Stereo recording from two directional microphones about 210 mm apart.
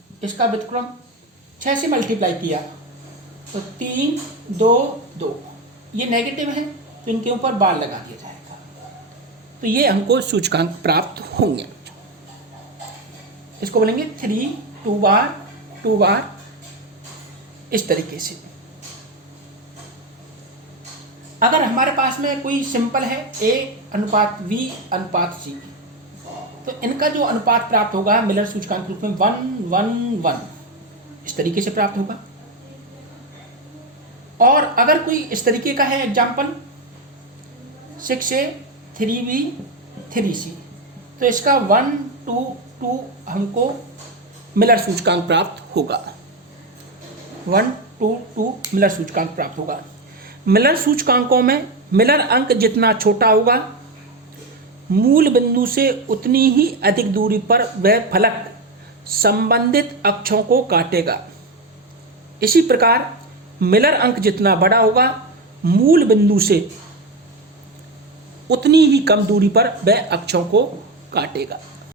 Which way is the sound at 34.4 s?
40° right (ahead or behind).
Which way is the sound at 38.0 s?
40° right (ahead or behind).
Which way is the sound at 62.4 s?
45° right (ahead or behind).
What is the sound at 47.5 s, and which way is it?
Speech, 45° right (ahead or behind).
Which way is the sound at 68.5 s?
50° right (ahead or behind).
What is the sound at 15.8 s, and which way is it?
Speech, 50° right (ahead or behind).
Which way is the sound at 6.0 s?
40° right (ahead or behind).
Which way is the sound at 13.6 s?
45° right (ahead or behind).